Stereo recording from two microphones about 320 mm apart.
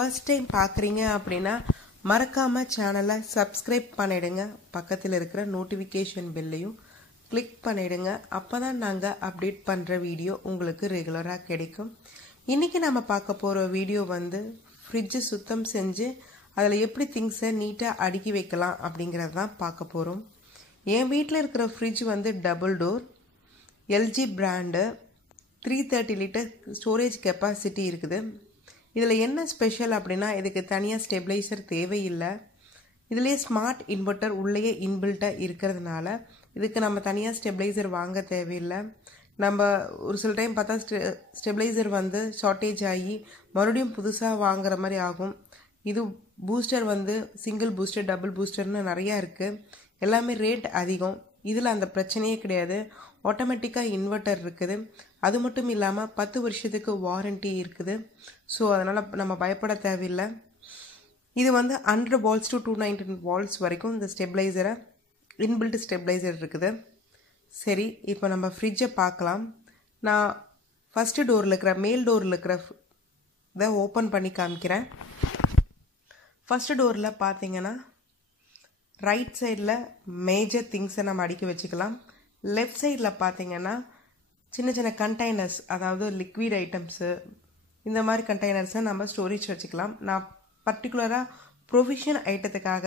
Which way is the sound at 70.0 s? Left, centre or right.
Centre.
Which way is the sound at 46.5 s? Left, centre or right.
Centre.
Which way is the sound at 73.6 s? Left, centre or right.
Centre.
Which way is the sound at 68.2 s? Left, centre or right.
Centre.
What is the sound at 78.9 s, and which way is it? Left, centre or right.
Speech, centre.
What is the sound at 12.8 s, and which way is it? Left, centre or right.
Speech, centre.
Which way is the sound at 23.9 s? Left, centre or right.
Centre.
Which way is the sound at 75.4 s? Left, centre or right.
Left.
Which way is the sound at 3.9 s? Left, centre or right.
Centre.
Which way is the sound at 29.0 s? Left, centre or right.
Centre.